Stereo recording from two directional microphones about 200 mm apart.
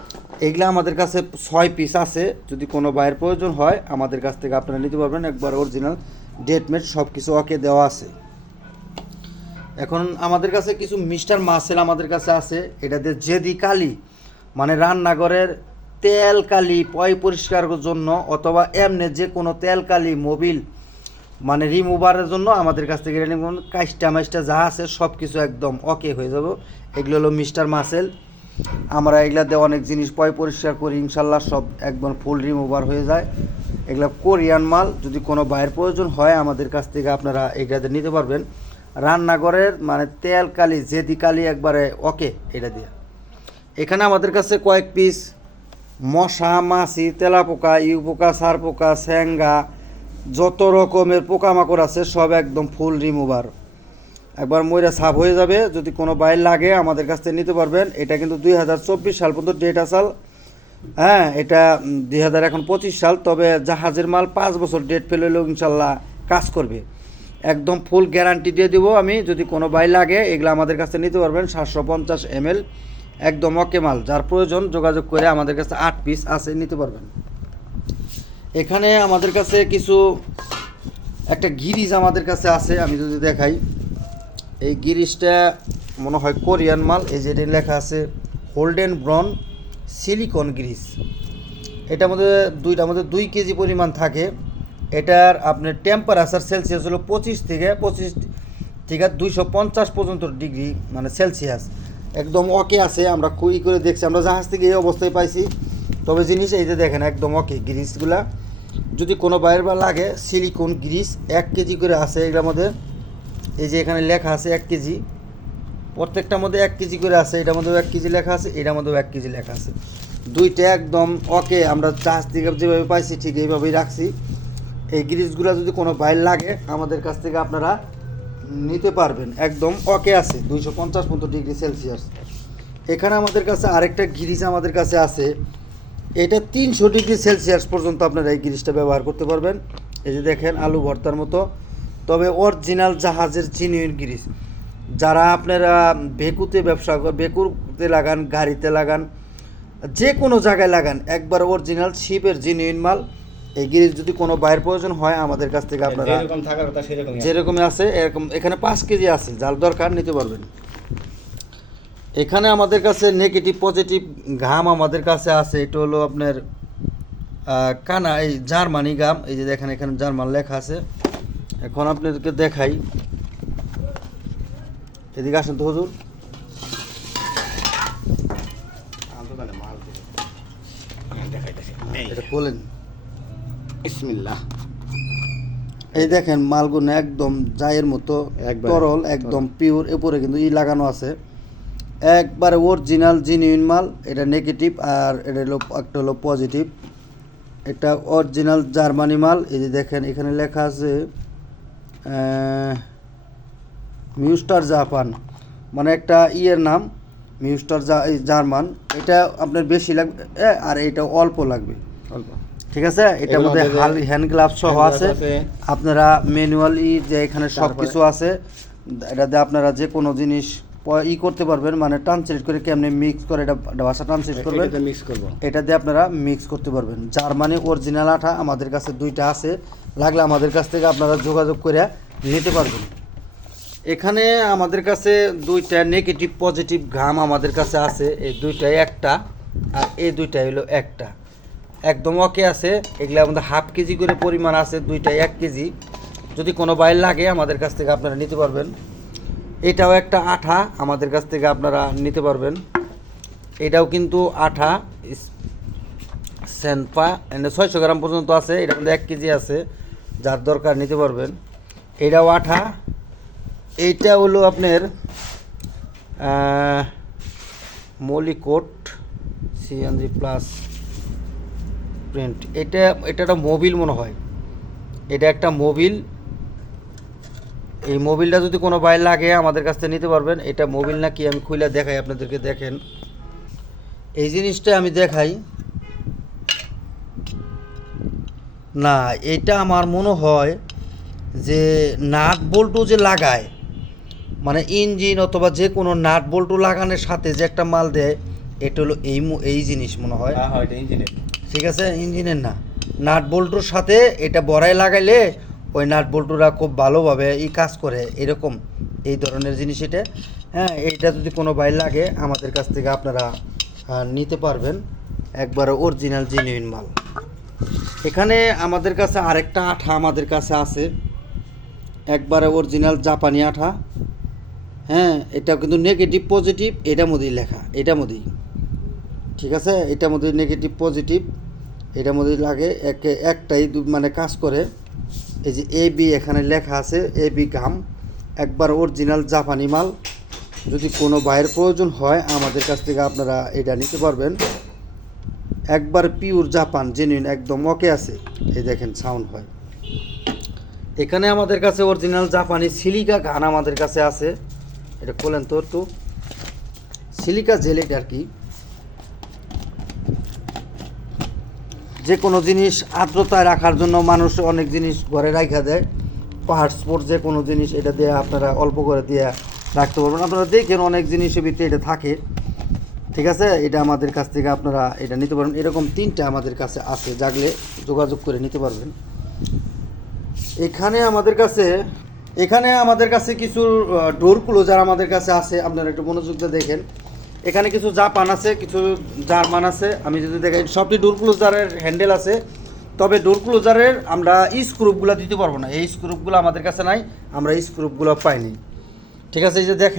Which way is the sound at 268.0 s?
10° right (ahead or behind).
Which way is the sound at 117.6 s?
20° right (ahead or behind).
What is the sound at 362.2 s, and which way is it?
Speech, centre (ahead or behind).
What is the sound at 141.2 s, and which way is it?
A man's voice, 10° right (ahead or behind).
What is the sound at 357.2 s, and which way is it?
Speech, 15° left (ahead or behind).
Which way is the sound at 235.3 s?
5° right (ahead or behind).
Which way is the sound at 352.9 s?
5° left (ahead or behind).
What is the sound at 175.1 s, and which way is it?
Speech, 15° right (ahead or behind).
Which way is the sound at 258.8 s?
5° right (ahead or behind).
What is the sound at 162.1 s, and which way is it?
A man's voice, 20° right (ahead or behind).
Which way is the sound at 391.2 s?
10° right (ahead or behind).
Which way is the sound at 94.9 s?
15° right (ahead or behind).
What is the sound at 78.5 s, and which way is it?
Speech, 30° left (ahead or behind).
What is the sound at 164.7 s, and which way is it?
Speech, 10° right (ahead or behind).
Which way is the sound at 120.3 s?
20° right (ahead or behind).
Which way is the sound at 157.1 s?
10° right (ahead or behind).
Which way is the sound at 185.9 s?
20° left (ahead or behind).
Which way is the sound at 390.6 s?
30° right (ahead or behind).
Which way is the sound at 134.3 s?
15° right (ahead or behind).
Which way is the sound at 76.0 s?
10° left (ahead or behind).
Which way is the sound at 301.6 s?
5° left (ahead or behind).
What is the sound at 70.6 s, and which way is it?
A man's voice, 10° right (ahead or behind).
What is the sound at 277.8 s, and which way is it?
A man's voice, 10° right (ahead or behind).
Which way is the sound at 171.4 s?
10° right (ahead or behind).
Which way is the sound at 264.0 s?
15° right (ahead or behind).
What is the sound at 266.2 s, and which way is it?
A man's voice, 10° right (ahead or behind).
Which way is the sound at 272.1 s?
10° right (ahead or behind).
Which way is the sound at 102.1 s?
25° right (ahead or behind).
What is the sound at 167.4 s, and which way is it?
A man's voice, centre (ahead or behind).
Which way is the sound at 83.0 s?
20° right (ahead or behind).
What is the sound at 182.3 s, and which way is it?
Speech, 20° left (ahead or behind).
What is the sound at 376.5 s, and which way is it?
Speech, 20° left (ahead or behind).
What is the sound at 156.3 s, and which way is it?
A man's voice, 35° left (ahead or behind).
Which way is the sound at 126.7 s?
5° left (ahead or behind).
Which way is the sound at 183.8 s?
25° left (ahead or behind).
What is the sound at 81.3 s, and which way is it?
Speech, 25° left (ahead or behind).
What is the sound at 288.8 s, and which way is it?
A man's voice, 5° left (ahead or behind).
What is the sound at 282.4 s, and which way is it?
A man's voice, 5° left (ahead or behind).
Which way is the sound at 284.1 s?
5° left (ahead or behind).